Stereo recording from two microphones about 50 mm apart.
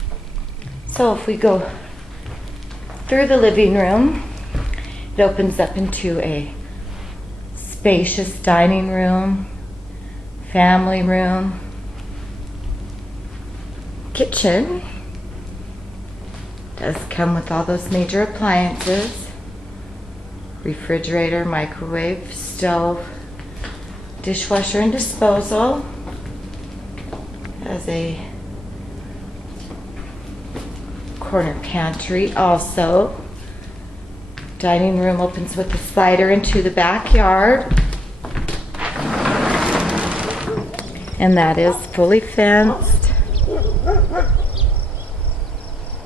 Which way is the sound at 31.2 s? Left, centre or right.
Left.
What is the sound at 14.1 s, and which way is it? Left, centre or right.
A woman's voice, left.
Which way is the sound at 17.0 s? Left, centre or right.
Left.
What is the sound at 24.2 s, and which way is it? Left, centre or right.
A woman's voice, left.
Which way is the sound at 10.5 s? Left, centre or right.
Left.